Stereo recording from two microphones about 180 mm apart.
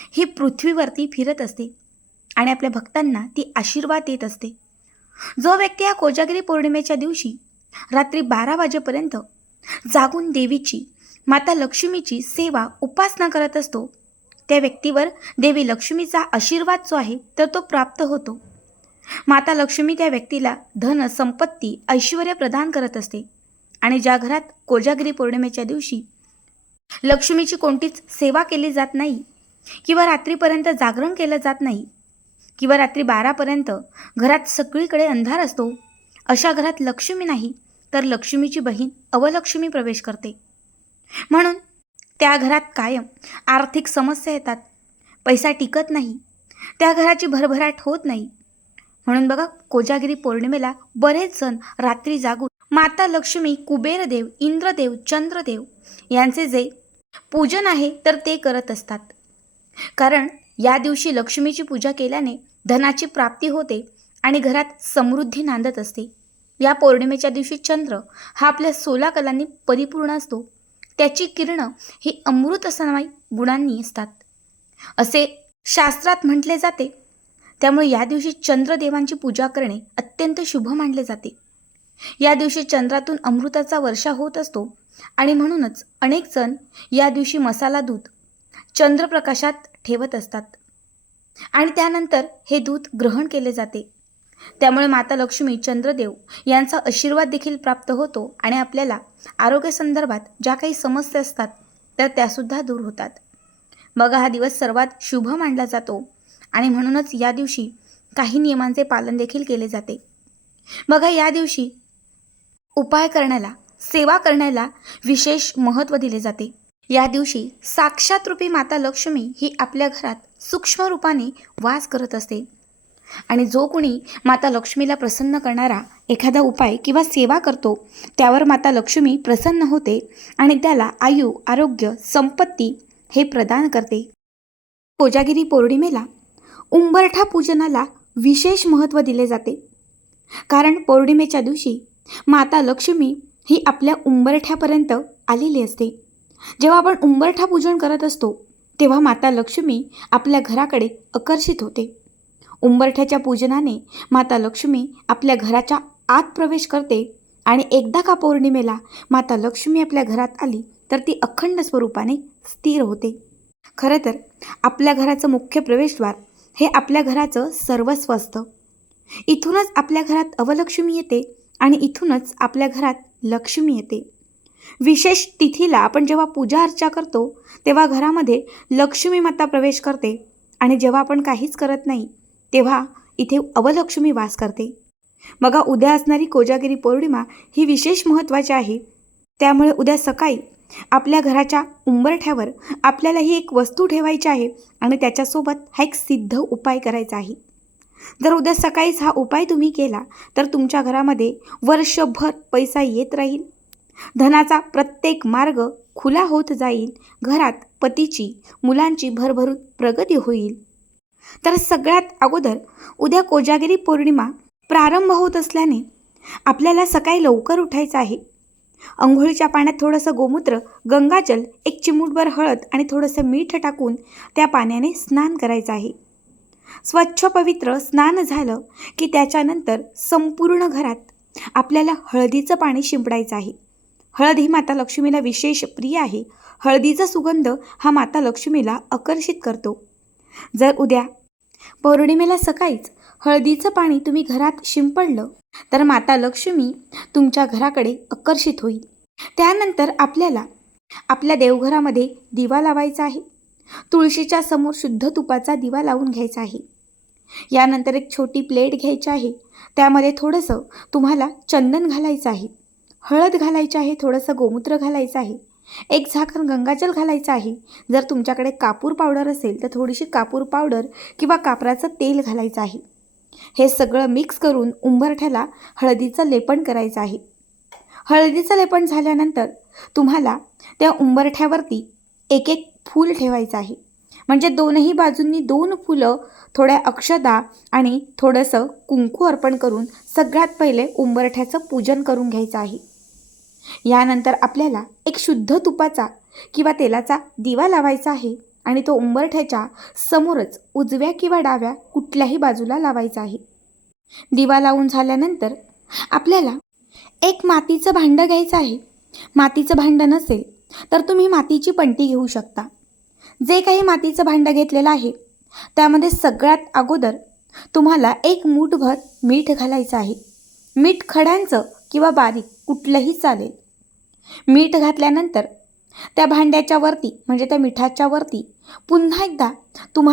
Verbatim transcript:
ही पृथ्वीवरती फिरत असते आणि आपल्या भक्तांना ती आशीर्वाद देत असते. जो व्यक्ती या कोजागिरी पौर्णिमेच्या दिवशी रात्री बारा वाजेपर्यंत जागून देवीची, माता लक्ष्मीची सेवा उपासना करत असतो, त्या व्यक्तीवर देवी लक्ष्मीचा आशीर्वाद जो आहे तर तो प्राप्त होतो. माता लक्ष्मी त्या व्यक्तीला धन, संपत्ती, ऐश्वर्य प्रदान करत असते. आणि ज्या घरात कोजागिरी पौर्णिमेच्या दिवशी लक्ष्मीची कोणतीच सेवा केली जात नाही किंवा रात्रीपर्यंत जागरण केलं जात नाही किंवा रात्री बारापर्यंत घरात सगळीकडे अंधार असतो, अशा घरात लक्ष्मी नाही तर लक्ष्मीची बहीण अवलक्ष्मी प्रवेश करते. म्हणून त्या घरात कायम आर्थिक समस्या येतात, पैसा टिकत नाही, त्या घराची भरभराट होत नाही. म्हणून बघा, कोजागिरी पौर्णिमेला बरेच जण रात्री जागून माता लक्ष्मी, कुबेरदेव, इंद्रदेव, चंद्रदेव यांचे जे पूजन आहे तर ते करत असतात. कारण या दिवशी लक्ष्मीची पूजा केल्याने धनाची प्राप्ती होते आणि घरात समृद्धी नांदत असते. या पौर्णिमेच्या दिवशी चंद्र हा आपल्या सोळा कलांनी परिपूर्ण असतो. त्याची किरणं ही अमृतसमय गुणांनी असतात असे शास्त्रात म्हटले जाते. त्यामुळे या दिवशी चंद्रदेवांची पूजा करणे अत्यंत शुभ मानले जाते. या दिवशी चंद्रातून अमृताचा वर्षा होत असतो आणि म्हणूनच अनेक जण या दिवशी मसाला दूध चंद्रप्रकाशात ठेवत असतात आणि त्यानंतर हे दूध ग्रहण केले जाते. त्यामुळे माता लक्ष्मी, चंद्रदेव यांचा आशीर्वाद देखील प्राप्त होतो आणि आपल्याला आरोग्यासंदर्भात ज्या काही समस्या असतात तर त्यासुद्धा दूर होतात. बघा, हा दिवस सर्वात शुभ मानला जातो आणि म्हणूनच या दिवशी काही नियमांचे पालन देखील केले जाते. बघा, या दिवशी उपाय करण्याला, सेवा करण्याला विशेष महत्त्व दिले जाते. या दिवशी साक्षात रूपी माता लक्ष्मी ही आपल्या घरात सूक्ष्म रूपाने वास करत असते आणि जो कोणी माता लक्ष्मीला प्रसन्न करणारा एखादा उपाय किंवा सेवा करतो त्यावर माता लक्ष्मी प्रसन्न होते आणि त्याला आयु, आरोग्य, संपत्ती हे प्रदान करते. कोजागिरी पौर्णिमेला उंबरठा पूजनाला विशेष महत्त्व दिले जाते. कारण पौर्णिमेच्या दिवशी माता लक्ष्मी ही आपल्या उंबरठ्यापर्यंत आलेली असते. जेव्हा आपण उंबरठा पूजन करत असतो तेव्हा माता लक्ष्मी आपल्या घराकडे आकर्षित होते. उंबरठ्याच्या पूजनाने माता लक्ष्मी आपल्या घराच्या आत प्रवेश करते आणि एकदा का पौर्णिमेला माता लक्ष्मी आपल्या घरात आली तर ती अखंड स्वरूपाने स्थिर होते. खरं तर आपल्या घराचं मुख्य प्रवेशद्वार हे आपल्या घराचं सर्वस्व असतं. इथूनच आपल्या घरात अवलक्ष्मी येते आणि इथूनच आपल्या घरात लक्ष्मी येते. विशेष तिथीला आपण जेव्हा पूजा अर्चा करतो तेव्हा घरामध्ये लक्ष्मी माता प्रवेश करते आणि जेव्हा आपण काहीच करत नाही तेव्हा इथे अवलक्ष्मी वास करते. बघा, उद्या असणारी कोजागिरी पौर्णिमा ही विशेष महत्त्वाची आहे. त्यामुळे उद्या सकाळी आपल्या घराच्या उंबरठ्यावर आपल्याला ही एक वस्तू ठेवायची आहे आणि त्याच्यासोबत हा एक सिद्ध उपाय करायचा आहे. जर उद्या सकाळीच हा उपाय तुम्ही केला तर तुमच्या घरामध्ये वर्षभर पैसा येत राहील, धनाचा प्रत्येक मार्ग खुला होत जाईल, घरात पतीची मुलांची भरभरून प्रगती होईल. तर सगळ्यात अगोदर उद्या कोजागिरी पौर्णिमा प्रारंभ होत असल्याने आपल्याला सकाळी लवकर उठायचं आहे. अंघोळीच्या पाण्यात थोडंसं गोमूत्र, गंगाजल, एक चिमूटभर हळद आणि थोडंसं मीठ टाकून त्या पाण्याने स्नान करायचं आहे. स्वच्छ पवित्र स्नान झालं की त्याच्यानंतर संपूर्ण घरात आपल्याला हळदीचं पाणी शिंपडायचं आहे. हळद ही माता लक्ष्मीला विशेष प्रिय आहे. हळदीचा सुगंध हा माता लक्ष्मीला आकर्षित करतो. जर उद्या पौर्णिमेला सकाळीच हळदीचं पाणी तुम्ही घरात शिंपडलं तर माता लक्ष्मी तुमच्या घराकडे आकर्षित होईल. त्यानंतर आपल्याला आपल्या देवघरामध्ये दिवा लावायचा आहे. तुळशीच्या समोर शुद्ध तुपाचा दिवा लावून घ्यायचा आहे. यानंतर एक छोटी प्लेट घ्यायची आहे. त्यामध्ये थोडंसं तुम्हाला चंदन घालायचं आहे, हळद घालायची आहे, थोडंसं गोमूत्र घालायचं आहे, एक झाकण गंगाजल घालायचं आहे. जर तुमच्याकडे कापूर पावडर असेल तर थोडीशी कापूर पावडर किंवा कापराचं तेल घालायचं आहे. हे सगळं मिक्स करून उंबरठ्याला हळदीचं लेपन करायचं आहे. हळदीचं लेपन झाल्यानंतर तुम्हाला त्या उंबरठ्यावरती एक एक फूल ठेवायचं आहे. म्हणजे दोनही बाजूंनी दोन फुलं, थोड्या अक्षदा आणि थोडंसं कुंकू अर्पण करून सगळ्यात पहिले उंबरठ्याचं पूजन करून घ्यायचं आहे. यानंतर आपल्याला एक शुद्ध तुपाचा किंवा तेलाचा दिवा लावायचा आहे आणि तो उंबरठ्याच्या समोरच उजव्या किंवा डाव्या कुठल्याही बाजूला लावायचा आहे. दिवा लावून झाल्यानंतर आपल्याला एक मातीचं भांडं घ्यायचं आहे. मातीचं भांडं नसेल तर तुम्ही मातीची पणती घेऊ शकता. जे काही मातीचं भांडं घेतलेलं आहे त्यामध्ये सगळ्यात अगोदर तुम्हाला एक मूठभर मीठ घालायचं आहे. मीठ खड्यांचं किंवा बारीक कुठलंही चालेल. मीठ घातल्यानंतर त्या भांड्याच्या वरती म्हणजे त्या मिठाच्या वरती पुन्हा एकदा तुम्हाला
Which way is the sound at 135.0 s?
15° right (ahead or behind).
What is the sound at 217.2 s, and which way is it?
Speech, 10° left (ahead or behind).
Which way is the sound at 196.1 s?
15° left (ahead or behind).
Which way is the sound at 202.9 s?
10° left (ahead or behind).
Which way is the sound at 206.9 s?
10° right (ahead or behind).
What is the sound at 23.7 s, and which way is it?
A woman's voice, 10° right (ahead or behind).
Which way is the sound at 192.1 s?
10° right (ahead or behind).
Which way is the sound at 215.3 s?
5° right (ahead or behind).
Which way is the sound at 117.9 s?
15° right (ahead or behind).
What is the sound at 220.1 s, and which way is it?
Speech, 10° left (ahead or behind).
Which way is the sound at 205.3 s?
10° right (ahead or behind).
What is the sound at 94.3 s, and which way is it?
A woman's voice, 25° right (ahead or behind).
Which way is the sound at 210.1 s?
15° left (ahead or behind).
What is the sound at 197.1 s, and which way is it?
A woman's voice, 5° right (ahead or behind).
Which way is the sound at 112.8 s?
20° right (ahead or behind).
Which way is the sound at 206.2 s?
15° left (ahead or behind).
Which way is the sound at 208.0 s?
15° left (ahead or behind).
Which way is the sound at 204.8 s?
10° left (ahead or behind).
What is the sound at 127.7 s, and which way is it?
Speech, 15° right (ahead or behind).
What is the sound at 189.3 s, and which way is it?
Speech, 15° right (ahead or behind).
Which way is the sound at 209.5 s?
5° right (ahead or behind).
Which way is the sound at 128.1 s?
25° right (ahead or behind).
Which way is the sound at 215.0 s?
15° left (ahead or behind).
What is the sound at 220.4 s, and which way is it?
A woman's voice, 10° right (ahead or behind).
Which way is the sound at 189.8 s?
10° right (ahead or behind).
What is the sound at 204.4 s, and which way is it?
A woman's voice, 5° right (ahead or behind).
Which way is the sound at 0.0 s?
15° right (ahead or behind).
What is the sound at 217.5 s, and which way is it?
A woman's voice, 10° right (ahead or behind).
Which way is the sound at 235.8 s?
Centre (ahead or behind).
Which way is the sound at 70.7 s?
20° right (ahead or behind).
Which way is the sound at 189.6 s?
10° left (ahead or behind).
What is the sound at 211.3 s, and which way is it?
A woman's voice, 10° right (ahead or behind).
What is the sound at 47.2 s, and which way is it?
A woman's voice, 10° right (ahead or behind).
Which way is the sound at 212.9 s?
10° right (ahead or behind).